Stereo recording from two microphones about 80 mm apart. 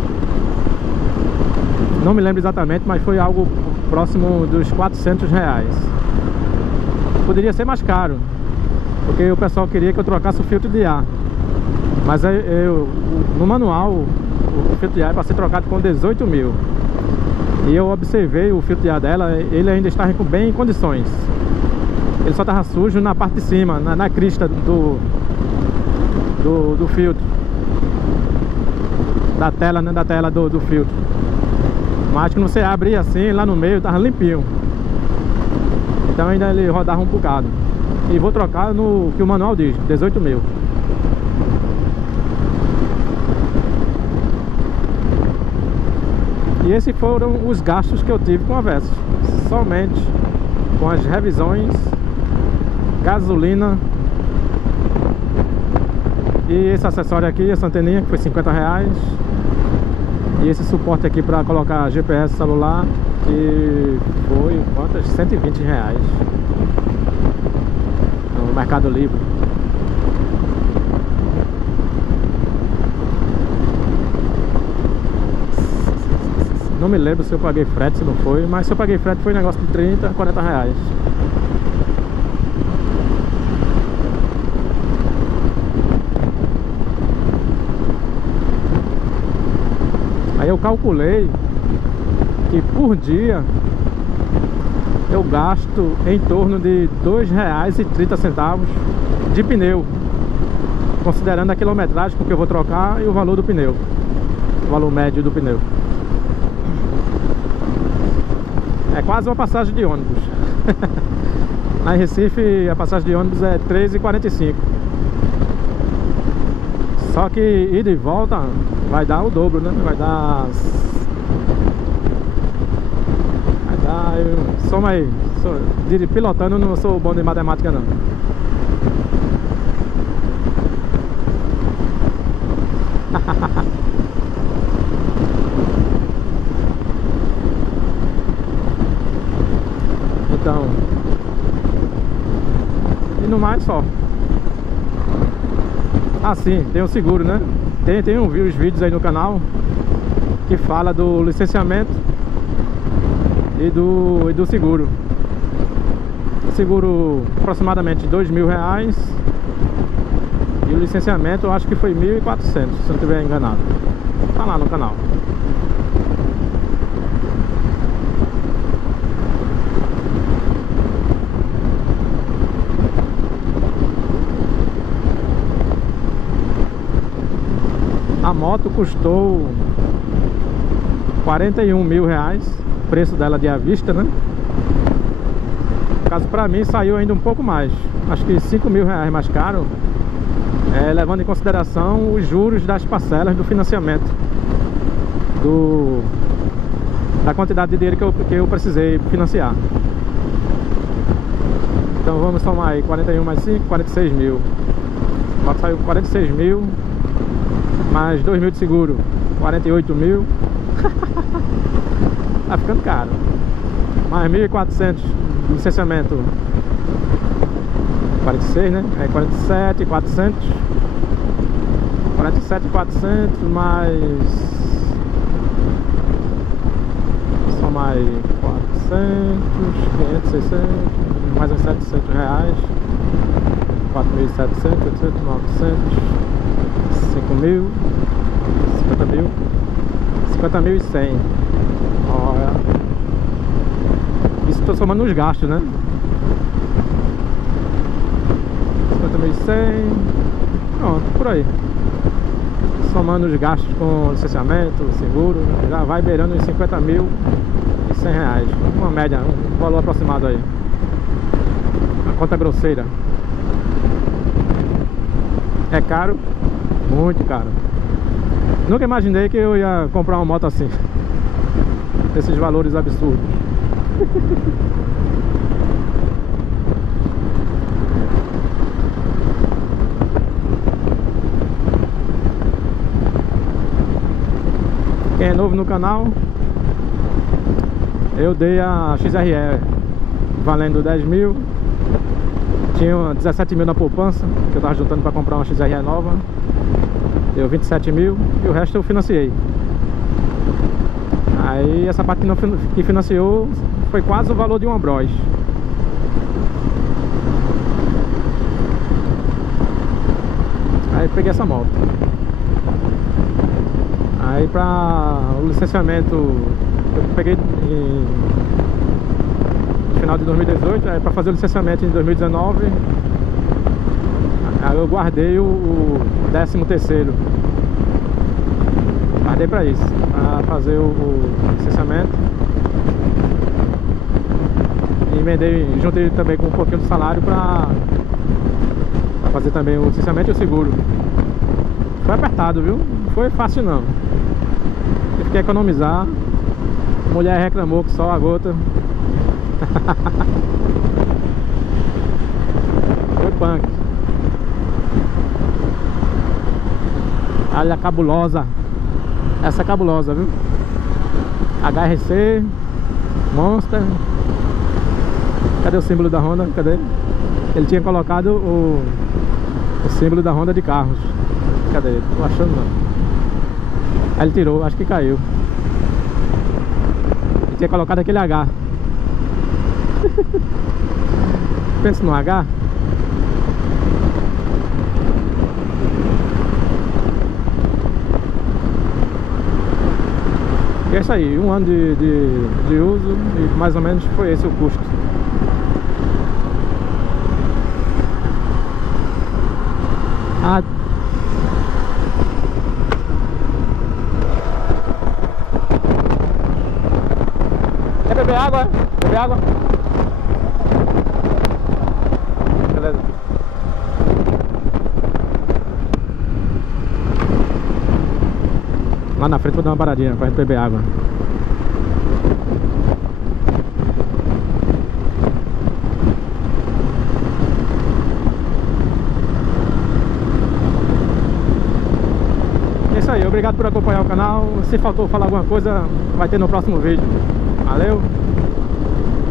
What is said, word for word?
Não me lembro exatamente, mas foi algo próximo dos quatrocentos reais. Poderia ser mais caro, porque o pessoal queria que eu trocasse o filtro de ar. Mas eu, eu, no manual, o filtro de ar é para ser trocado com dezoito mil. E eu observei o filtro de ar dela, ele ainda está bem em condições. Ele só estava sujo na parte de cima, na, na crista do, do, do filtro. Da tela, né, da tela do, do filtro. Mas quando você abria assim, lá no meio, estava limpinho. Então ainda ele rodava um bocado. E vou trocar no que o manual diz, dezoito mil. E esses foram os gastos que eu tive com a Versys. Somente com as revisões, gasolina e esse acessório aqui, essa anteninha que foi cinquenta reais. E esse suporte aqui para colocar G P S celular, que foi quantas? cento e vinte reais no Mercado Livre. Não me lembro se eu paguei frete, se não foi, mas se eu paguei frete foi um negócio de trinta, quarenta reais. Aí eu calculei que por dia eu gasto em torno de dois reais e trinta centavos de pneu, considerando a quilometragem com que eu vou trocar e o valor do pneu, o valor médio do pneu. É quase uma passagem de ônibus. Lá em Recife a passagem de ônibus é três reais e quarenta e cinco centavos. Só que ida e volta vai dar o dobro, né? Vai dar... Vai dar... Eu... Soma aí. Sou... Pilotando não sou bom de matemática não. Então... E no mais só. Ah, sim, tem o seguro, né? Tem, tem um, os vídeos aí no canal que fala do licenciamento e do, e do seguro. Seguro aproximadamente dois mil reais e o licenciamento eu acho que foi mil e quatrocentos, se não estiver enganado. Tá lá no canal. A moto custou quarenta e um mil reais, preço dela de à vista, né? No caso, pra mim saiu ainda um pouco mais, acho que cinco mil reais mais caro, é, levando em consideração os juros das parcelas do financiamento, do, da quantidade de dinheiro que eu, que eu precisei financiar. Então vamos somar aí quarenta e um mais cinco, quarenta e seis mil. A moto saiu quarenta e seis mil. Mais dois mil de seguro, quarenta e oito mil. Tá ficando caro. Mais mil e quatrocentos de licenciamento, quarenta e seis, né? É quarenta e sete mil e quatrocentos. quarenta e sete mil e quatrocentos mais Somar aí quatrocentos, quinhentos, seiscentos, mais uns setecentos reais. quatro mil e setecentos, oitocentos, novecentos, cinco mil, cinquenta mil, cinquenta mil e cem. Olha, isso estou somando os gastos, né? cinquenta mil e cem, pronto, por aí. Somando os gastos com licenciamento, seguro, já vai beirando uns cinquenta mil e cem reais. Uma média, um valor aproximado aí. A conta grosseira. É caro, muito caro. Nunca imaginei que eu ia comprar uma moto assim. Esses valores absurdos. Quem é novo no canal, eu dei a X R E valendo dez mil. Tinha dezessete mil na poupança, que eu estava juntando para comprar uma X R E nova. Deu vinte e sete mil e o resto eu financiei. Aí essa parte que, não, que financiou foi quase o valor de uma Bros. Aí peguei essa moto. Aí para o licenciamento eu peguei em no final de dois mil e dezoito, aí para fazer o licenciamento em dois mil e dezenove, aí eu guardei o, o décimo terceiro. Guardei para isso, para fazer o, o licenciamento. E emendei, juntei também com um pouquinho do salário para fazer também o licenciamento e o seguro. Foi apertado, viu? Não foi fácil não. Eu fiquei economizar. A mulher reclamou que só a gota. Foi punk. Olha a cabulosa. Essa é cabulosa, viu? H R C Monster. Cadê o símbolo da Honda? Cadê? Ele tinha colocado o, o símbolo da Honda de carros. Cadê? Tô achando não. Aí ele tirou, acho que caiu. Ele tinha colocado aquele H. Pensa no H. E é isso aí, um ano de, de, de uso e mais ou menos foi esse o custo. Ah, quer beber água? Beber água? Beleza. Lá na frente vou dar uma paradinha pra gente beber água. É isso aí, obrigado por acompanhar o canal. Se faltou falar alguma coisa, vai ter no próximo vídeo. Valeu!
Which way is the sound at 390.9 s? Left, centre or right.
Centre.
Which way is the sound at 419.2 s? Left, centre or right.
Centre.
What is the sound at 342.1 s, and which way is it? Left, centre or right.
Speech, centre.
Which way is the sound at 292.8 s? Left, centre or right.
Centre.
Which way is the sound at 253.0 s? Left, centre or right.
Centre.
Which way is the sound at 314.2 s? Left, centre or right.
Centre.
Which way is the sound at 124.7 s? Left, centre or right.
Centre.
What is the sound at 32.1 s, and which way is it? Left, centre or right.
Speech, centre.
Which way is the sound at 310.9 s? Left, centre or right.
Centre.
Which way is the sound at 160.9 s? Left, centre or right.
Centre.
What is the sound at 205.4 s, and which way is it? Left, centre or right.
Speech, centre.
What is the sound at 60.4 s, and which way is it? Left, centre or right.
Speech, centre.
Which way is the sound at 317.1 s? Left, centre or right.
Centre.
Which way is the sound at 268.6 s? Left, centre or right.
Centre.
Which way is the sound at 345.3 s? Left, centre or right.
Centre.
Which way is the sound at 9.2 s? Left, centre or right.
Centre.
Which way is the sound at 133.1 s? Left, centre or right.
Centre.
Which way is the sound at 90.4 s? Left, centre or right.
Centre.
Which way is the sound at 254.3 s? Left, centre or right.
Centre.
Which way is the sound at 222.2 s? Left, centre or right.
Centre.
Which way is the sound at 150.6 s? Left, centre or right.
Centre.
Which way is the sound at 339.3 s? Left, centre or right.
Centre.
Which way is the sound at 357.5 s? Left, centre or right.
Centre.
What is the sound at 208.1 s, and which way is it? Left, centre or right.
Speech, centre.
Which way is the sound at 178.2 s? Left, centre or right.
Centre.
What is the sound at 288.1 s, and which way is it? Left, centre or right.
Speech, centre.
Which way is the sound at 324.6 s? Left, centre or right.
Centre.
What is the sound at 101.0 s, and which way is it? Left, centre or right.
Speech, centre.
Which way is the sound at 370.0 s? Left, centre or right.
Centre.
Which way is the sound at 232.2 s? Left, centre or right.
Centre.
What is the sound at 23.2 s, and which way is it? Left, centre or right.
Speech, centre.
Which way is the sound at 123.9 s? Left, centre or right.
Centre.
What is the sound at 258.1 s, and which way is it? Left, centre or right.
Speech, centre.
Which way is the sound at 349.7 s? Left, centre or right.
Centre.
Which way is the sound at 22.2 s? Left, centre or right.
Centre.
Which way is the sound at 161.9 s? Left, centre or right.
Centre.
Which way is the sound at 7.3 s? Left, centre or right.
Centre.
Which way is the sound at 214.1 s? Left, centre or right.
Centre.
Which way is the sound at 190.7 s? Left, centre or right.
Centre.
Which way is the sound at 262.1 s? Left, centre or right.
Centre.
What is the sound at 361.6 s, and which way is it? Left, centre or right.
Speech, centre.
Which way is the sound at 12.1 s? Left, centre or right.
Centre.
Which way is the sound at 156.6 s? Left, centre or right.
Centre.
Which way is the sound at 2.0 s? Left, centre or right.
Centre.